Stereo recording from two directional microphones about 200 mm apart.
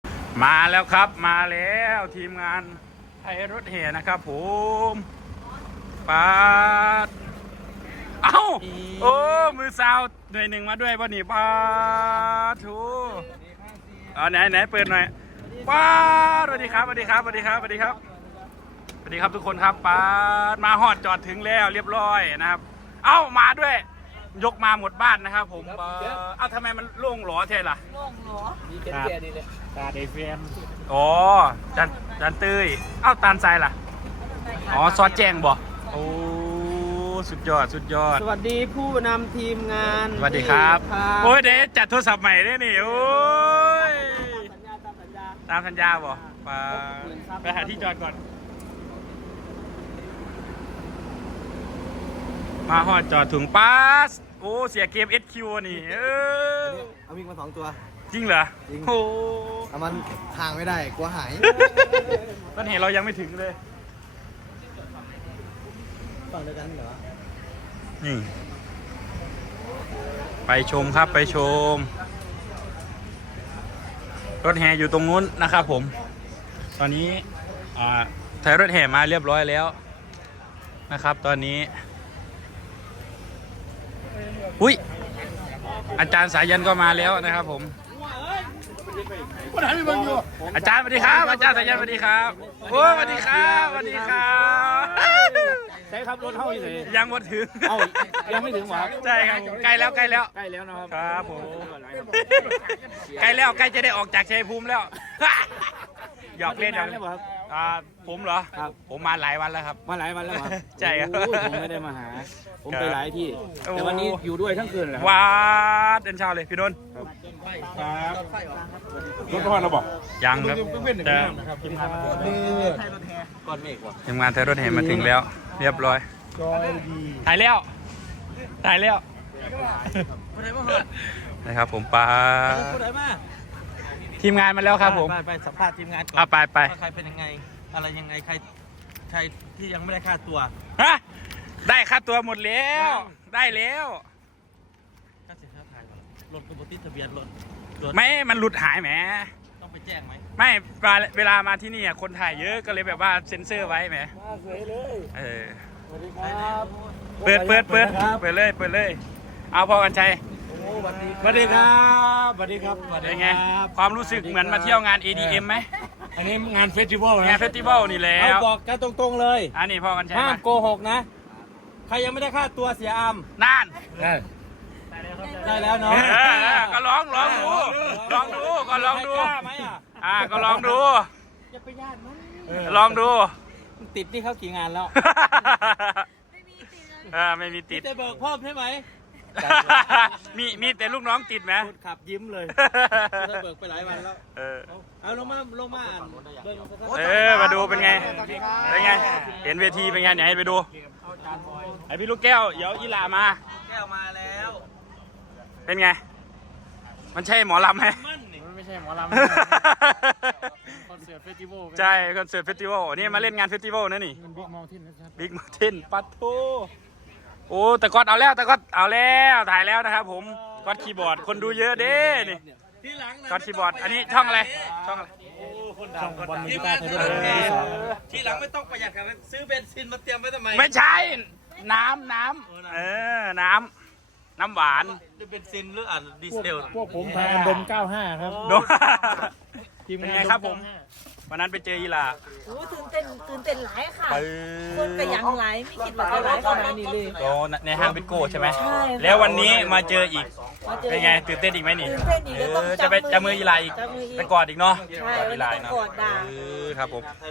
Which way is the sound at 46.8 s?
20° right (ahead or behind).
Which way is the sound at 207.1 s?
20° right (ahead or behind).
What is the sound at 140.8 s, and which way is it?
Speech, 15° right (ahead or behind).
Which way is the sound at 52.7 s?
25° right (ahead or behind).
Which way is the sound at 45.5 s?
15° right (ahead or behind).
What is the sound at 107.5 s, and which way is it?
Speech, 15° right (ahead or behind).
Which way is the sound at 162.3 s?
35° right (ahead or behind).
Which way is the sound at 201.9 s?
30° right (ahead or behind).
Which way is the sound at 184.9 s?
10° right (ahead or behind).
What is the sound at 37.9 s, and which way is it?
Speech, 25° right (ahead or behind).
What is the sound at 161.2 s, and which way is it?
Speech, 55° right (ahead or behind).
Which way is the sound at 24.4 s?
5° right (ahead or behind).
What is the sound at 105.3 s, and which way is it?
Snicker, 30° right (ahead or behind).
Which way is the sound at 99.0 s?
20° right (ahead or behind).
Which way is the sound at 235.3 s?
35° right (ahead or behind).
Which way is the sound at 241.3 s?
10° left (ahead or behind).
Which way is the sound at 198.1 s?
30° left (ahead or behind).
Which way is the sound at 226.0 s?
20° right (ahead or behind).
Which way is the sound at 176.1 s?
5° right (ahead or behind).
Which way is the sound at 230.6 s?
15° right (ahead or behind).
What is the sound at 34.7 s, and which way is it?
Speech, 20° right (ahead or behind).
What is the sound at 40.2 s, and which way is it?
Speech, 20° right (ahead or behind).